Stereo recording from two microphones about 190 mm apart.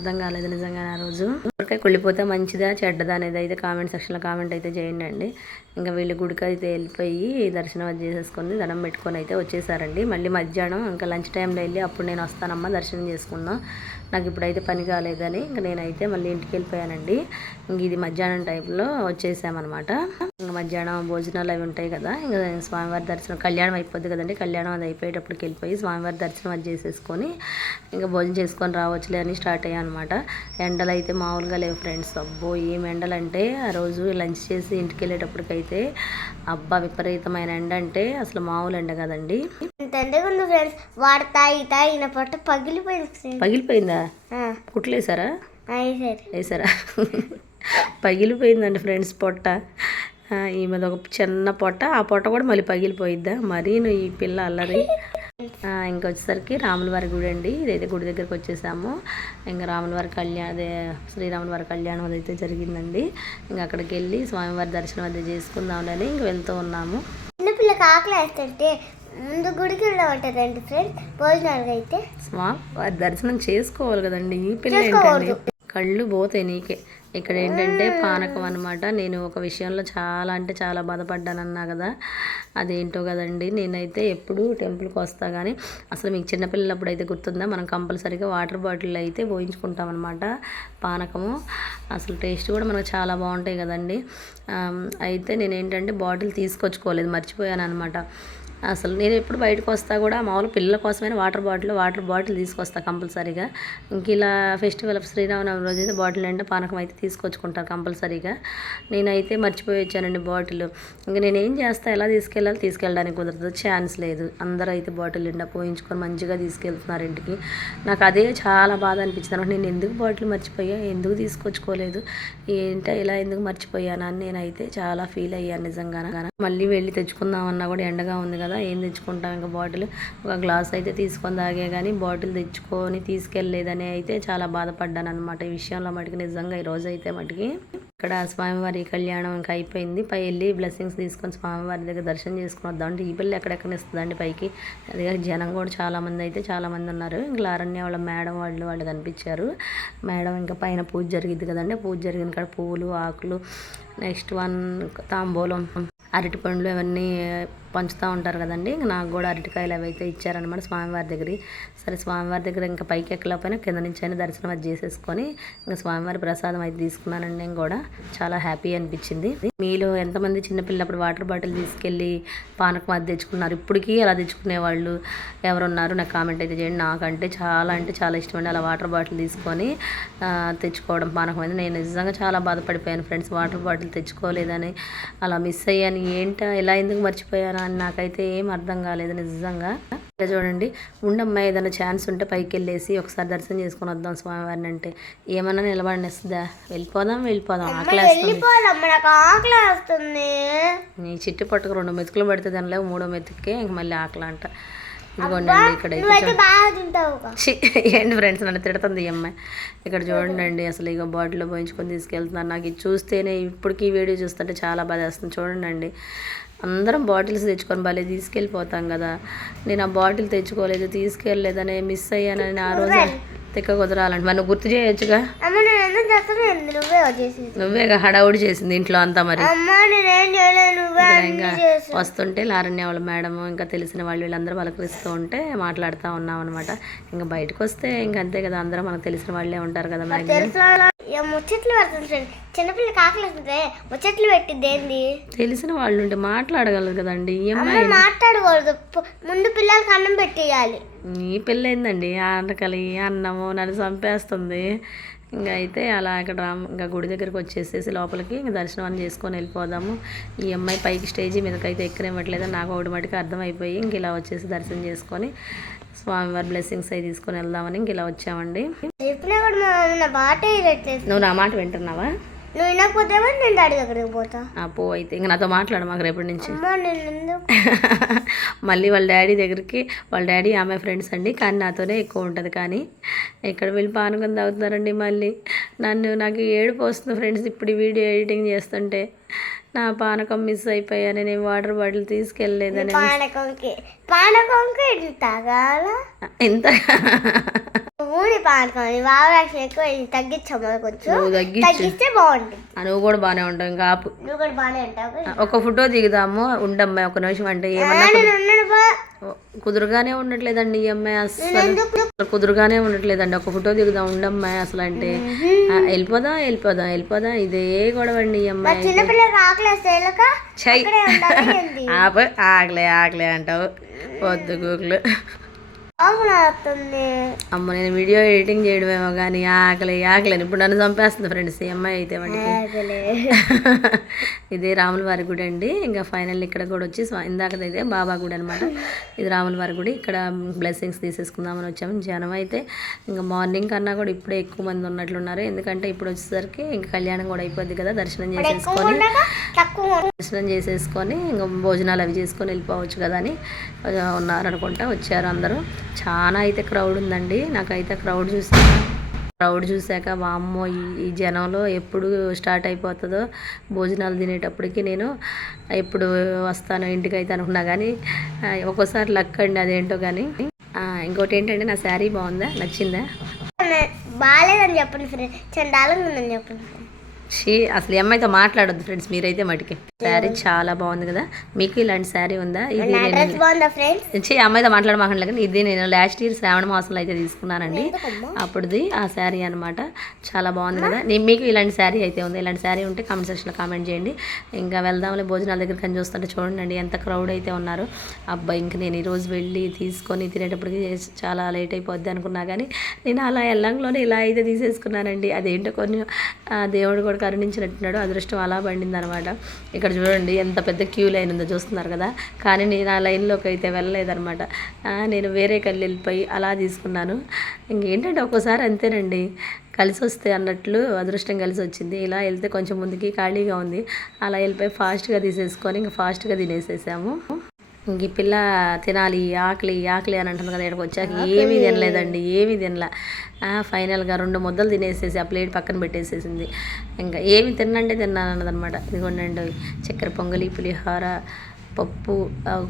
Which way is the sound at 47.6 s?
Centre (ahead or behind).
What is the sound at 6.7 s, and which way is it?
Speech, 45° right (ahead or behind).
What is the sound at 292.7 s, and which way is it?
A child's voice, 10° left (ahead or behind).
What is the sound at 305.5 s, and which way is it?
Speech, 55° right (ahead or behind).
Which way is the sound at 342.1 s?
60° right (ahead or behind).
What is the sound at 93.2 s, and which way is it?
A woman's voice, 5° left (ahead or behind).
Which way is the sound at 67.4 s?
20° left (ahead or behind).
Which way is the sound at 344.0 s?
55° right (ahead or behind).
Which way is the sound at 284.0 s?
5° left (ahead or behind).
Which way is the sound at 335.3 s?
60° right (ahead or behind).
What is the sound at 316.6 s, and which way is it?
A woman's voice, centre (ahead or behind).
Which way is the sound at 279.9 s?
5° left (ahead or behind).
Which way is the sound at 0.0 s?
Centre (ahead or behind).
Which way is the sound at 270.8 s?
10° left (ahead or behind).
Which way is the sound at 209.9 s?
Centre (ahead or behind).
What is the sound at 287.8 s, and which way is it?
A woman's voice, 55° right (ahead or behind).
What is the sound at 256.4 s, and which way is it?
Speech, 50° right (ahead or behind).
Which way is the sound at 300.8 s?
Centre (ahead or behind).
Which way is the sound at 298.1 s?
5° left (ahead or behind).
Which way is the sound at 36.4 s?
5° left (ahead or behind).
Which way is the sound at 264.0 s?
5° left (ahead or behind).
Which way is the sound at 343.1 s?
10° left (ahead or behind).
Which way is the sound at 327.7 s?
55° right (ahead or behind).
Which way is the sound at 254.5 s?
50° right (ahead or behind).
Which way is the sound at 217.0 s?
Centre (ahead or behind).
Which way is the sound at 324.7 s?
55° right (ahead or behind).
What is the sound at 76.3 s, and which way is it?
Speech, 50° right (ahead or behind).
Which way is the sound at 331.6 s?
55° right (ahead or behind).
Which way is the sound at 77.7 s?
10° left (ahead or behind).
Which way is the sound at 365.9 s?
Centre (ahead or behind).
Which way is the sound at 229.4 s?
10° left (ahead or behind).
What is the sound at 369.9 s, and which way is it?
A woman's voice, centre (ahead or behind).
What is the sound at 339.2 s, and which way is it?
A woman's voice, centre (ahead or behind).